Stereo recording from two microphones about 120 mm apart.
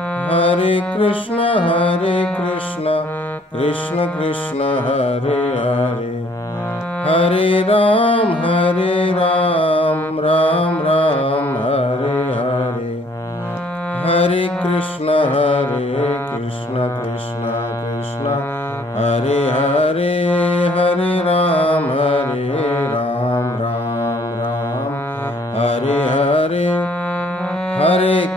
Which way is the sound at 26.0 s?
50° left (ahead or behind).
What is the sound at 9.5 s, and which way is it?
Mantra, 50° left (ahead or behind).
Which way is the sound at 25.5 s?
55° left (ahead or behind).